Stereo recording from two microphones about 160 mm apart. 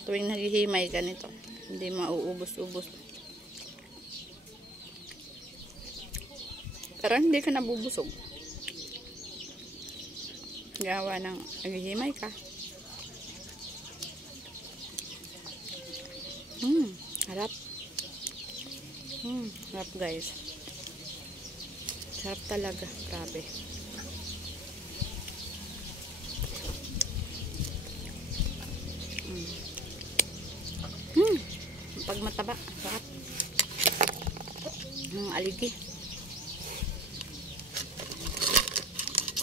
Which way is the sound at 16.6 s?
5° right (ahead or behind).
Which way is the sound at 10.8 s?
5° right (ahead or behind).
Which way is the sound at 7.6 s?
15° right (ahead or behind).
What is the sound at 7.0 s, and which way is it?
A woman's voice, 5° right (ahead or behind).